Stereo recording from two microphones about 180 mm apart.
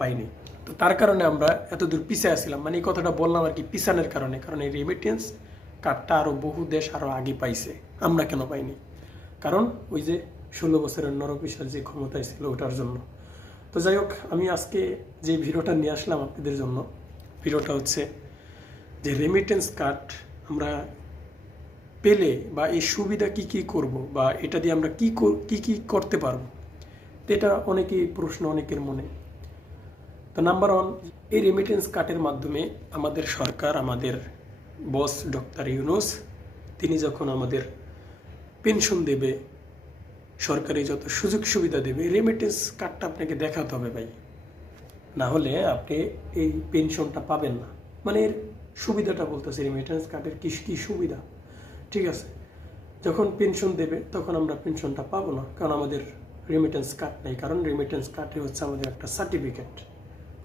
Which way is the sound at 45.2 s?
15° right (ahead or behind).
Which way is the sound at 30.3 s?
10° right (ahead or behind).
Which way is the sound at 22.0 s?
10° right (ahead or behind).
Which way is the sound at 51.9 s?
15° right (ahead or behind).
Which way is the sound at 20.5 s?
20° right (ahead or behind).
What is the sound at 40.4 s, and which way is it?
A man's voice, 10° right (ahead or behind).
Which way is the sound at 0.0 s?
10° right (ahead or behind).